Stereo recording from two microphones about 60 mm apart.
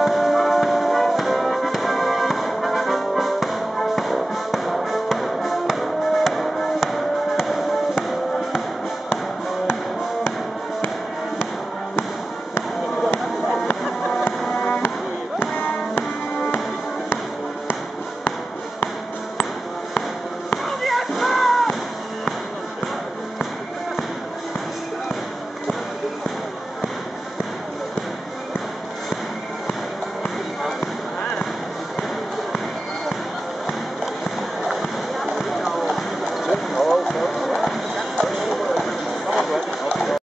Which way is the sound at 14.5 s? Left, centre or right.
Centre.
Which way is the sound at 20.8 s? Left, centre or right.
Centre.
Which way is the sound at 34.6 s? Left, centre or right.
Centre.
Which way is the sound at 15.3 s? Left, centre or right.
Left.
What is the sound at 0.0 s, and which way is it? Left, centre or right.
Music, centre.